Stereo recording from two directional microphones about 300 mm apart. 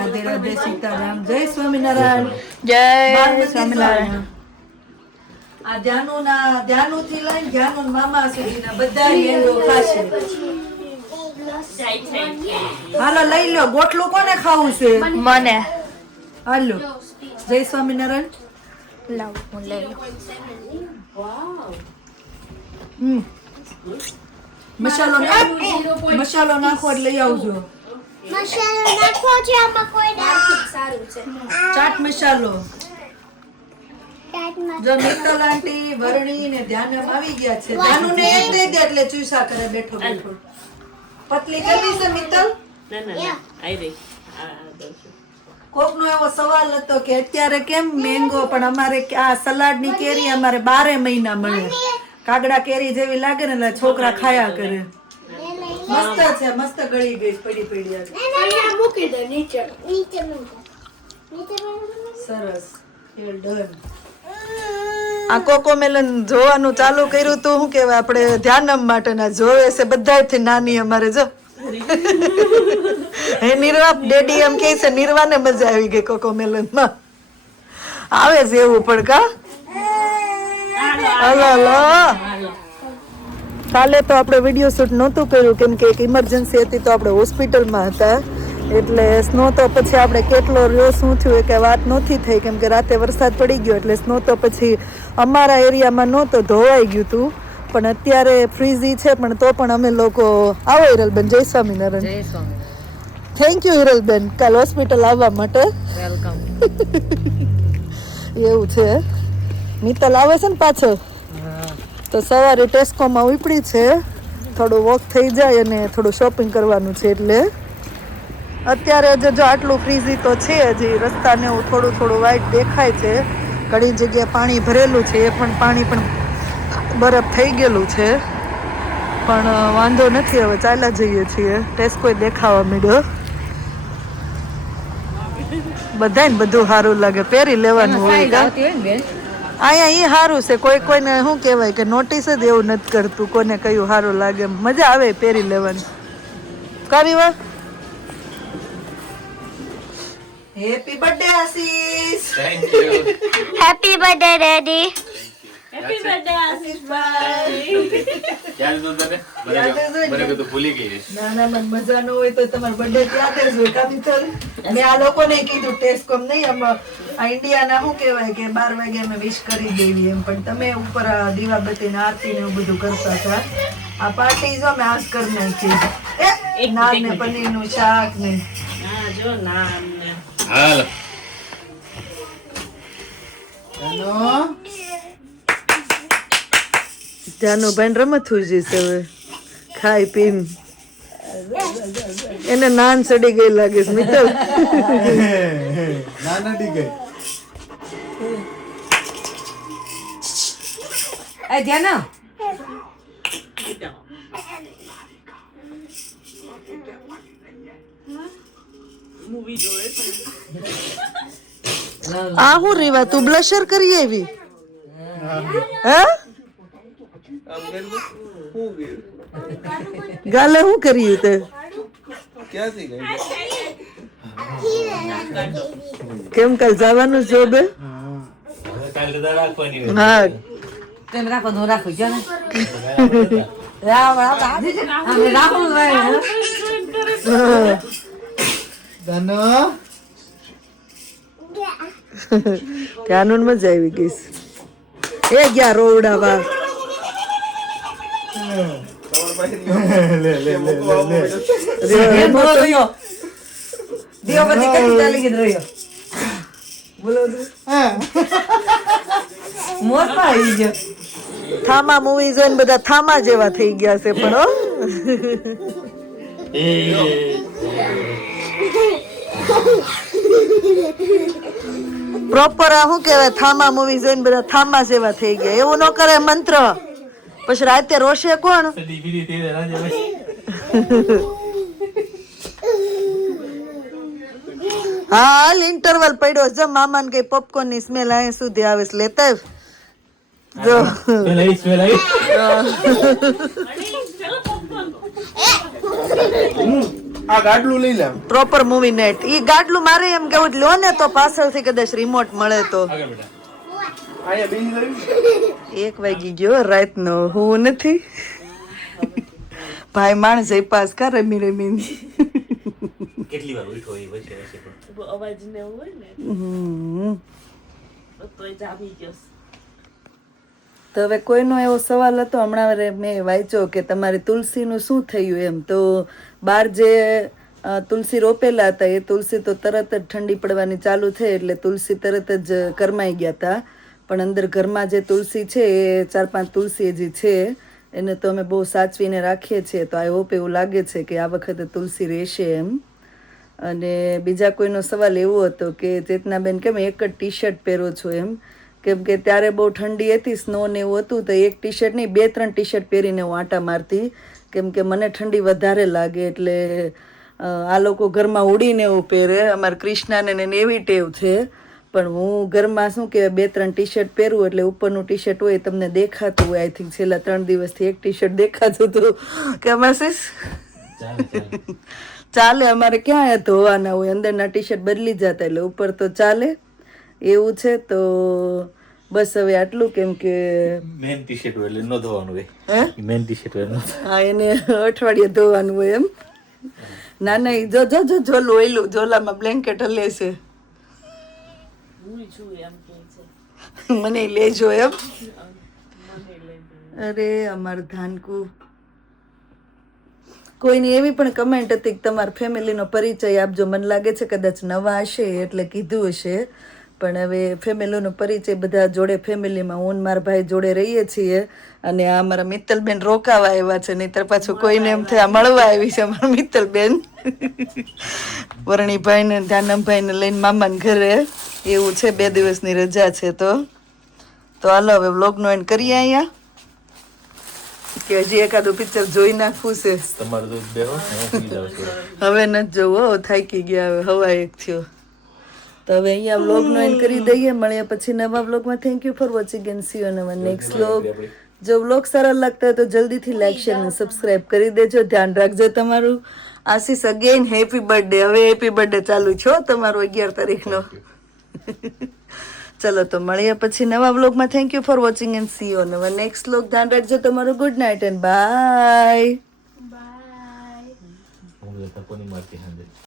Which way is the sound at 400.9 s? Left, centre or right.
Centre.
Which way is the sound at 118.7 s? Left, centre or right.
Centre.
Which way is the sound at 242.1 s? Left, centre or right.
Centre.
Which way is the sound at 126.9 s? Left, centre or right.
Centre.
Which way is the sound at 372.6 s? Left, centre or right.
Centre.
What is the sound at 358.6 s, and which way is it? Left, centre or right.
Speech, right.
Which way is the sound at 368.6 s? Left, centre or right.
Centre.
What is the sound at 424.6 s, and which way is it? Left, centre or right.
Speech, centre.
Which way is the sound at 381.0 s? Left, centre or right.
Left.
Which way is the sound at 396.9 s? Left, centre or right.
Centre.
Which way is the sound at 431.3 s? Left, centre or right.
Centre.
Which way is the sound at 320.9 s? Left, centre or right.
Centre.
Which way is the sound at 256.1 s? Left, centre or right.
Centre.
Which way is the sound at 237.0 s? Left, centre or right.
Centre.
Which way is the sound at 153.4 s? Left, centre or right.
Centre.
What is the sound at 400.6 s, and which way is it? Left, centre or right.
Speech, right.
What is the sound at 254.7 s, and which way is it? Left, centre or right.
Speech, centre.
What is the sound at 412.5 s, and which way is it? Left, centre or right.
Speech, centre.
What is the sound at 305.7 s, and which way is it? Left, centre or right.
Speech, centre.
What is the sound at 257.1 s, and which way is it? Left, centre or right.
A man's voice, centre.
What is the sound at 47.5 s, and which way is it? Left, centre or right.
A man's voice, centre.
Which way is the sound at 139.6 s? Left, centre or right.
Centre.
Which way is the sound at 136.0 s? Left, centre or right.
Centre.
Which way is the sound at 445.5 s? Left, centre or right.
Right.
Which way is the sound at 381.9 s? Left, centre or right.
Centre.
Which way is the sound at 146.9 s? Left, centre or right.
Centre.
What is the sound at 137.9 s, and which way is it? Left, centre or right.
Speech, right.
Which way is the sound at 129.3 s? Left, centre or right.
Centre.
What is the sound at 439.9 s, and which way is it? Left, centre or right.
Speech, centre.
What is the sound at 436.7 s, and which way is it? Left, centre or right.
Speech, centre.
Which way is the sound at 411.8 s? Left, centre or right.
Right.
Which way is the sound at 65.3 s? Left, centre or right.
Centre.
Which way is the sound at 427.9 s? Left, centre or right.
Centre.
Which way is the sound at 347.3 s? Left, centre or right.
Centre.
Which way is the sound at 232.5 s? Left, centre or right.
Centre.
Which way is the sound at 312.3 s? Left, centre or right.
Centre.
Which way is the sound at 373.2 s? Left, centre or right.
Centre.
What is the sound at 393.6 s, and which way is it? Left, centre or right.
Speech, centre.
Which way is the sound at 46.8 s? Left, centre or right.
Centre.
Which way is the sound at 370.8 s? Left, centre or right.
Centre.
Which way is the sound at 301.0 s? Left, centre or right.
Centre.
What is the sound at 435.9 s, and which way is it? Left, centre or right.
Speech, centre.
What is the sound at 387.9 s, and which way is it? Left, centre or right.
Speech, centre.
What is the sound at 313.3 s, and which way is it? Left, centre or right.
Speech, centre.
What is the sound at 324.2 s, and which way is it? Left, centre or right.
Speech, centre.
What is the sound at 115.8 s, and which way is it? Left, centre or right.
Speech, centre.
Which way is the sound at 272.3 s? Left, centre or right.
Centre.